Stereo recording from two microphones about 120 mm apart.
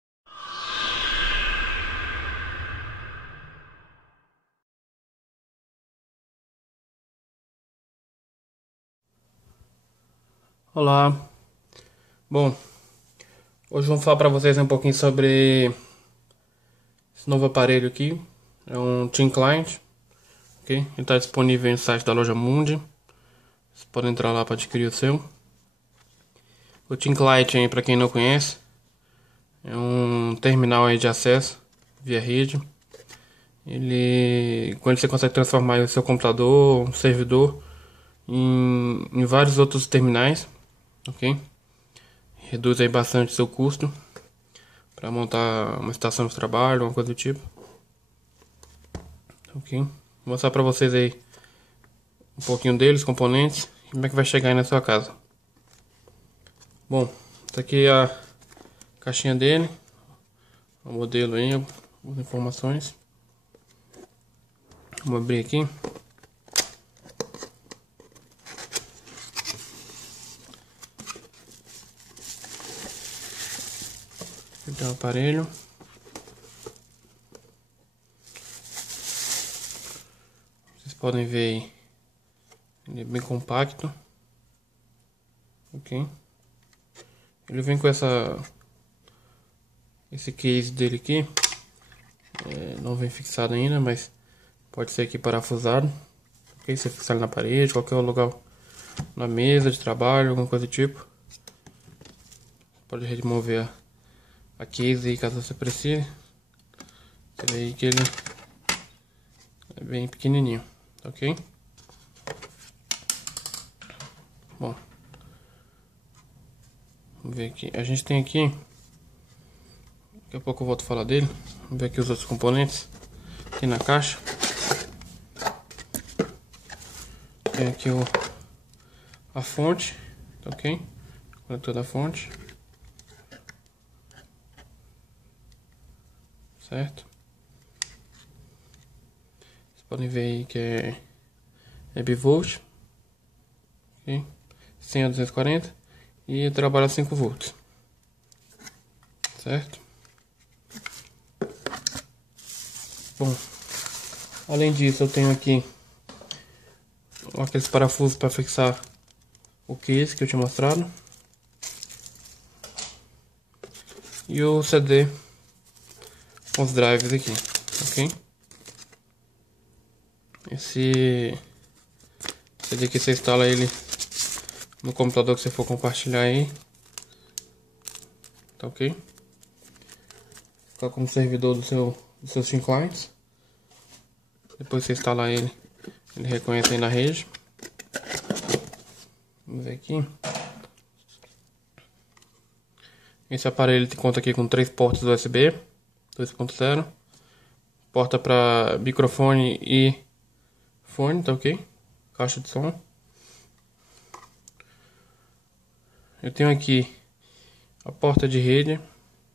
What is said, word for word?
Olá, bom, hoje vou falar para vocês um pouquinho sobre esse novo aparelho aqui. É um Team Client, ok? Ele está disponível no site da loja Mundi. Vocês podem entrar lá para adquirir o seu. O Team Client, para quem não conhece, é um terminal aí de acesso via rede. Ele, quando você consegue transformar o seu computador, um servidor, em, em vários outros terminais. Ok, reduz aí bastante seu custo para montar uma estação de trabalho, uma coisa do tipo. Ok, vou mostrar para vocês aí um pouquinho deles, componentes, e como é que vai chegar aí na sua casa. Bom, essa aqui é a caixinha dele, o modelo aí, as informações. Vamos abrir aqui. Tem um aparelho, vocês podem ver aí, ele é bem compacto, ok? Ele vem com essa, esse case dele aqui, é, não vem fixado ainda, mas pode ser aqui parafusado, ok? Você fixar ele na parede, qualquer lugar, na mesa de trabalho, alguma coisa do tipo, pode remover a a case aí caso você precise. Você vê aí que ele é bem pequenininho, ok? Bom, vamos ver aqui. A gente tem aqui, daqui a pouco eu volto a falar dele. Vamos ver aqui os outros componentes. Tem na caixa. Tem aqui o a fonte, ok? Conector da fonte. Certo? Vocês podem ver aí que é, é bivolt, okay? cem a duzentos e quarenta e trabalha cinco volts, certo? Bom, além disso eu tenho aqui aqueles parafusos para fixar o case que eu tinha mostrado e o C D com os drives aqui, ok? Esse C D aqui você instala ele no computador que você for compartilhar aí, tá ok? Fica como servidor do seu, dos seus Team Clients. Depois você instalar ele, ele reconhece aí na rede. Vamos ver aqui. Esse aparelho conta aqui com três portas U S B dois ponto zero, porta para microfone e fone, tá ok? Caixa de som. Eu tenho aqui a porta de rede,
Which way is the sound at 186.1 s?
5° left (ahead or behind).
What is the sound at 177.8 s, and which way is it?
Camera, 5° left (ahead or behind).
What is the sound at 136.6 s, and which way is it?
Speech, 10° right (ahead or behind).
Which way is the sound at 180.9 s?
30° left (ahead or behind).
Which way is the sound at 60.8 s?
Centre (ahead or behind).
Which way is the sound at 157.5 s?
Centre (ahead or behind).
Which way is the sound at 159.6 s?
20° left (ahead or behind).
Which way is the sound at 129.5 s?
15° left (ahead or behind).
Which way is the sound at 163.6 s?
5° right (ahead or behind).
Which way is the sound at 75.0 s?
10° right (ahead or behind).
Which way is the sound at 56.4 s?
20° right (ahead or behind).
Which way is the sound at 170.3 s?
Centre (ahead or behind).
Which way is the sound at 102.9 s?
Centre (ahead or behind).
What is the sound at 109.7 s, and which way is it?
Speech, 5° left (ahead or behind).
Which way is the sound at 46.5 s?
5° right (ahead or behind).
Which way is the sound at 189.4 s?
30° left (ahead or behind).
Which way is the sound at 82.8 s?
Centre (ahead or behind).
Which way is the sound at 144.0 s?
15° left (ahead or behind).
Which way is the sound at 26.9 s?
5° right (ahead or behind).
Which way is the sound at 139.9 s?
Centre (ahead or behind).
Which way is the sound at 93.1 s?
20° right (ahead or behind).